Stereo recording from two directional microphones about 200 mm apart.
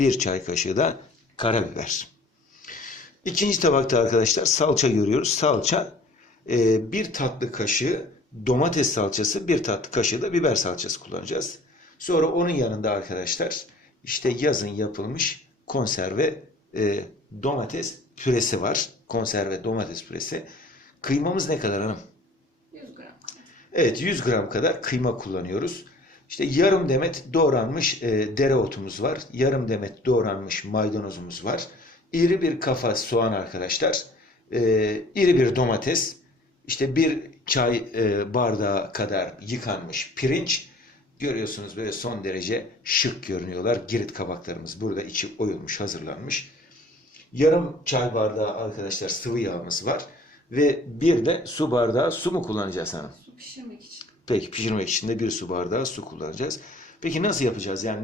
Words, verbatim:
bir çay kaşığı da karabiber. İkinci tabakta arkadaşlar salça görüyoruz. Salça e, bir tatlı kaşığı domates salçası, bir tatlı kaşığı da biber salçası kullanacağız. Sonra onun yanında arkadaşlar işte yazın yapılmış konserve e, domates püresi var. Konserve domates püresi. Kıymamız ne kadar hanım? yüz gram. Evet, yüz gram kadar kıyma kullanıyoruz. İşte yarım demet doğranmış e, dereotumuz var. Yarım demet doğranmış maydanozumuz var. İri bir kafa soğan arkadaşlar. E, iri bir domates. İşte bir çay e, bardağı kadar yıkanmış pirinç. Görüyorsunuz böyle son derece şık görünüyorlar. Girit kabaklarımız burada içi oyulmuş, hazırlanmış. Yarım çay bardağı arkadaşlar sıvı yağımız var. Ve bir de su bardağı su mu kullanacağız hanım? Su pişirmek için. Peki pişirmek için de bir su bardağı su kullanacağız. Peki nasıl yapacağız? Yani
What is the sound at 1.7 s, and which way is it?
Speech, 40° left (ahead or behind).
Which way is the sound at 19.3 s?
45° left (ahead or behind).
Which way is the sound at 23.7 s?
45° left (ahead or behind).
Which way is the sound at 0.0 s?
35° left (ahead or behind).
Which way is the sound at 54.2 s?
25° left (ahead or behind).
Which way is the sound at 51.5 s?
20° left (ahead or behind).